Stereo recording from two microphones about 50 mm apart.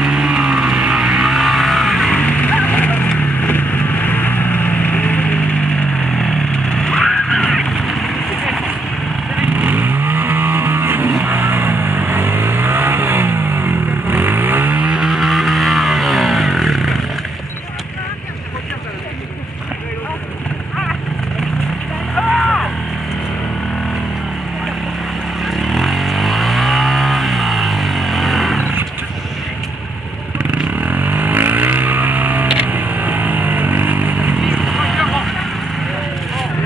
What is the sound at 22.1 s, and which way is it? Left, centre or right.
Vehicle, centre.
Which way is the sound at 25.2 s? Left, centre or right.
Centre.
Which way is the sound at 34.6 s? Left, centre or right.
Centre.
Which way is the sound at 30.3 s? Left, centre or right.
Right.